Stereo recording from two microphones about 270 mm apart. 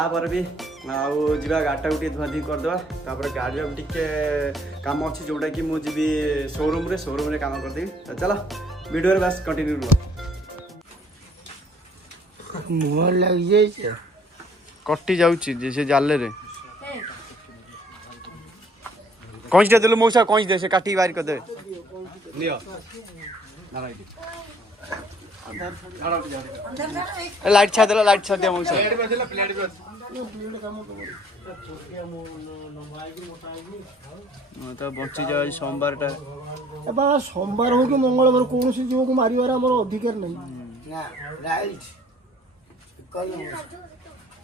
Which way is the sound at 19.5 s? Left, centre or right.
Centre.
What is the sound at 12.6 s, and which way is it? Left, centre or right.
Speech, right.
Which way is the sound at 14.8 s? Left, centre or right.
Centre.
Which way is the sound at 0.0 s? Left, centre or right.
Centre.